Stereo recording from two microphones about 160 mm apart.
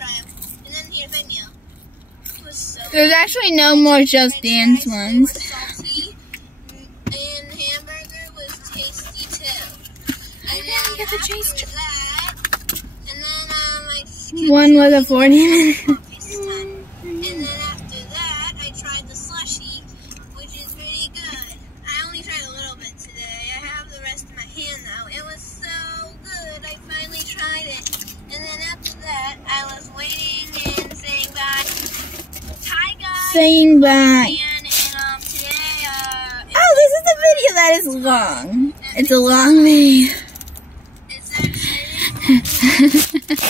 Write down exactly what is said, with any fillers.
And then the venue. It was so There's actually no more Just Dance ones. Salty, and hamburger was tasty too. And then get the chase that, and then um, I one was a forty minute. And then after that, I tried the slushy, which is really good. I only tried a little bit today. I have the rest in my hand now. It was so good. I finally tried it. And then after that, I was waiting and saying bye. Hi guys. Saying bye. And, and um, today, uh, oh, this is a video that is long. It's a long video. It's actually long.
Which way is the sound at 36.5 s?
15° right (ahead or behind).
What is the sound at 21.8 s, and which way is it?
Vehicle, 90° left.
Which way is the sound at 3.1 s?
60° left (ahead or behind).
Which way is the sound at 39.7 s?
10° right (ahead or behind).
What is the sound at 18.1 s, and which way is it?
Vehicle, 25° right (ahead or behind).